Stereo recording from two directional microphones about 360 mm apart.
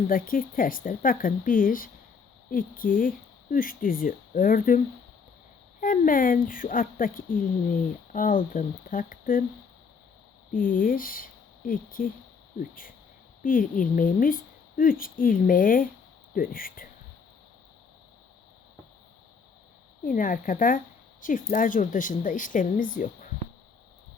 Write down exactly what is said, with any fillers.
daki tersler. Bakın bir, iki, üç düzü ördüm. Hemen şu alttaki ilmeği aldım, taktım. bir, iki, üç. Bir ilmeğimiz üç ilmeğe dönüştü. Yine arkada çift lacur dışında işlemimiz yok.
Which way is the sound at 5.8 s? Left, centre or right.
Left.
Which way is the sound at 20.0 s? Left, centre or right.
Left.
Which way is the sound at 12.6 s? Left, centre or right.
Left.